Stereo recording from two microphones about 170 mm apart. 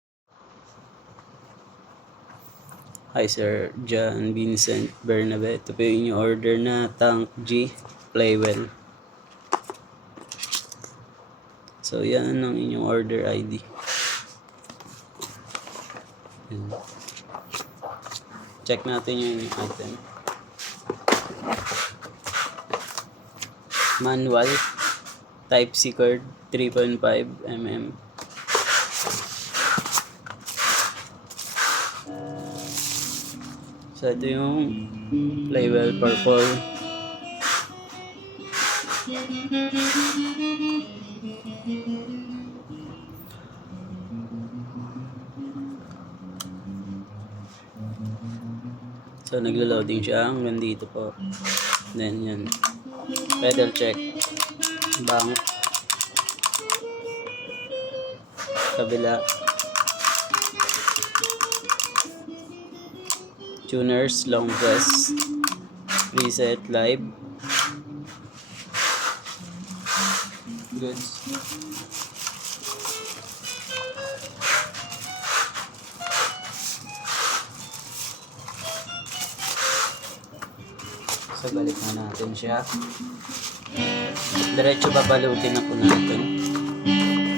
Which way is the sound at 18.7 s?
90° right.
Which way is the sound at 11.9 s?
90° right.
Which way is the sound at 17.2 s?
35° right (ahead or behind).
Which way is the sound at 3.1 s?
90° right.